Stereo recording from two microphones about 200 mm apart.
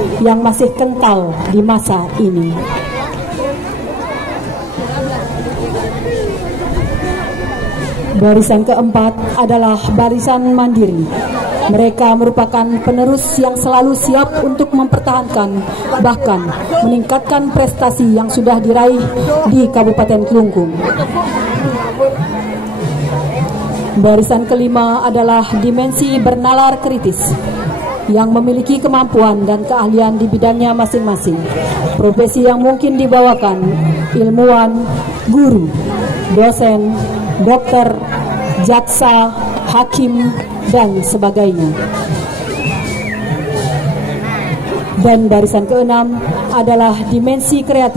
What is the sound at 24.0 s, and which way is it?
A woman's voice, 25° right (ahead or behind).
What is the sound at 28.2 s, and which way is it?
A woman's voice, 25° right (ahead or behind).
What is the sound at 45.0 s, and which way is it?
A woman's voice, 30° right (ahead or behind).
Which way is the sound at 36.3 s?
30° right (ahead or behind).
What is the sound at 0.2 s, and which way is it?
A woman's voice, 30° right (ahead or behind).